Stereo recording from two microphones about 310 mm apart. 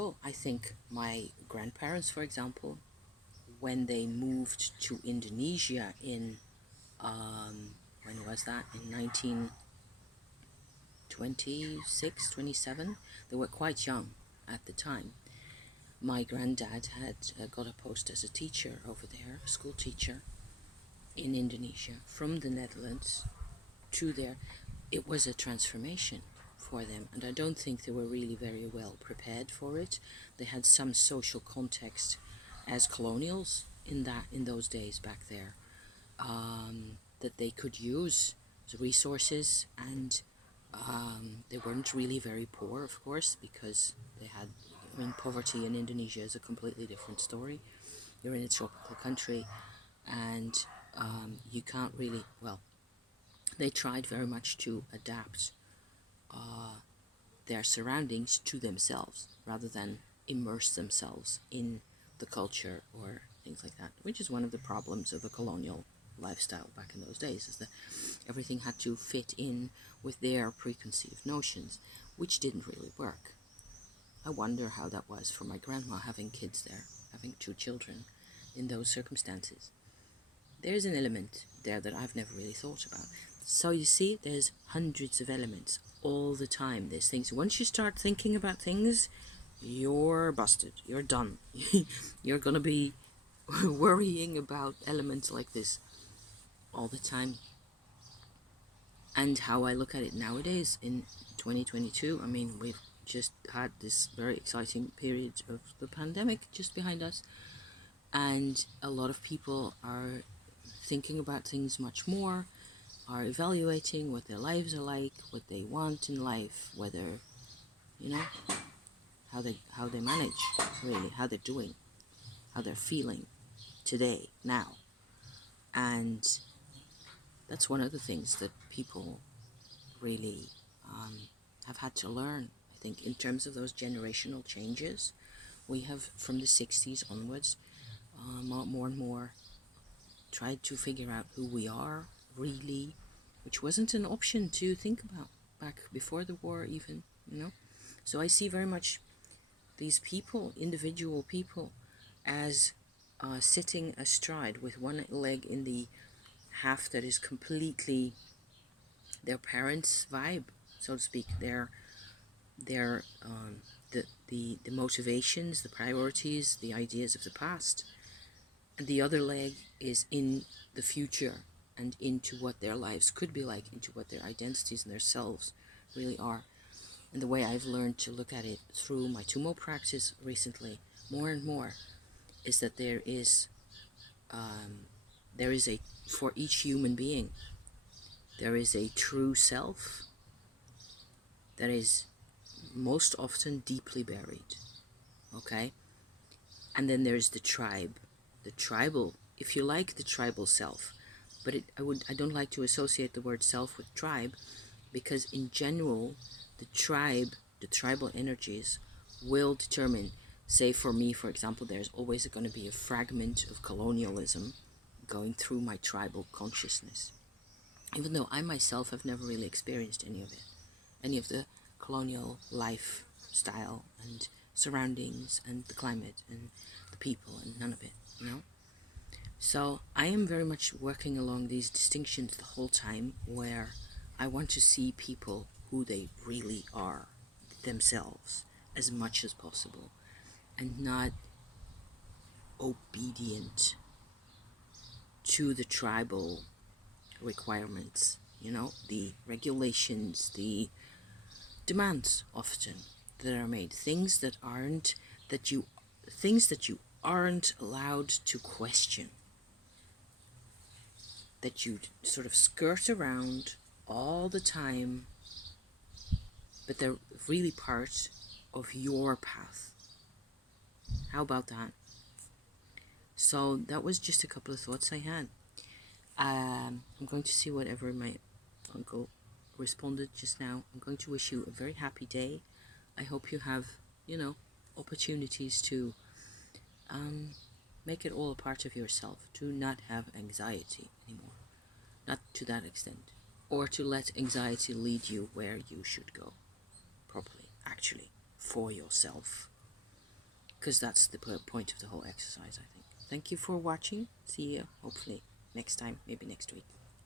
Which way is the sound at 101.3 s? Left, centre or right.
Centre.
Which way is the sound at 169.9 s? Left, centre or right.
Centre.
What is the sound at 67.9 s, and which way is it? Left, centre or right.
Speech, centre.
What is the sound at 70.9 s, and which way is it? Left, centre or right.
Speech, centre.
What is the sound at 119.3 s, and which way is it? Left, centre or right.
Speech, centre.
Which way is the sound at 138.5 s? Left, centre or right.
Centre.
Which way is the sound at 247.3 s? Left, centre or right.
Centre.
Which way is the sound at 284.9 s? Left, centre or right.
Centre.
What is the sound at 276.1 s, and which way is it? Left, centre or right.
Speech, centre.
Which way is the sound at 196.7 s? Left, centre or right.
Centre.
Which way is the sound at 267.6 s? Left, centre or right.
Centre.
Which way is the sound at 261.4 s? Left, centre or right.
Centre.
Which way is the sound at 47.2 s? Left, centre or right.
Centre.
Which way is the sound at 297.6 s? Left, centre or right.
Centre.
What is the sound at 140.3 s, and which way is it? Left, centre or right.
Speech, centre.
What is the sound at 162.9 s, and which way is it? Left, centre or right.
Speech, left.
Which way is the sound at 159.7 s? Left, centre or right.
Centre.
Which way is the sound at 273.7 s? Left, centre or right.
Centre.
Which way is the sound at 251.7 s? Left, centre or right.
Centre.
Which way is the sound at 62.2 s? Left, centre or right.
Centre.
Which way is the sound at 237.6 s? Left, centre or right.
Centre.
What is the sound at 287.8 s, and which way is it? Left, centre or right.
Speech, centre.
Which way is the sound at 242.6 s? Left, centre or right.
Centre.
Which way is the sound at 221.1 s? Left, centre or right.
Centre.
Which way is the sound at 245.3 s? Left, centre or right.
Centre.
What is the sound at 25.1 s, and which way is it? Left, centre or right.
Speech, centre.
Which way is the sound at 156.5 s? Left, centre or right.
Centre.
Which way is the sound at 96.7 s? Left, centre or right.
Centre.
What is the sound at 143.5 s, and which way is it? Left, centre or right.
Speech, centre.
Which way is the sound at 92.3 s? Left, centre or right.
Centre.